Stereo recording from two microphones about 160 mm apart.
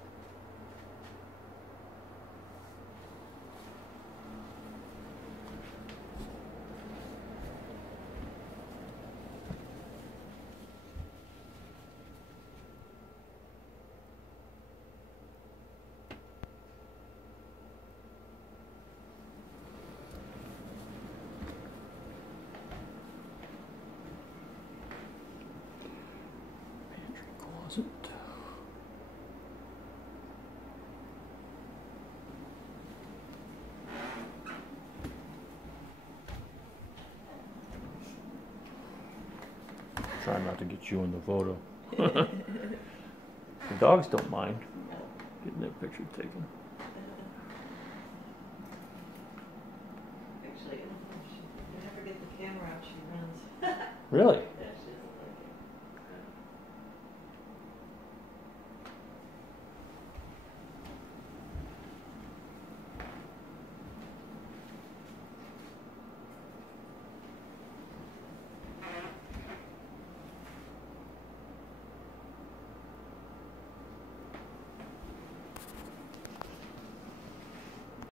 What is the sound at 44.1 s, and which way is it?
Speech, 5° left (ahead or behind).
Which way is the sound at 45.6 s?
15° left (ahead or behind).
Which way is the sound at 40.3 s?
5° left (ahead or behind).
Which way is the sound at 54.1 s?
25° left (ahead or behind).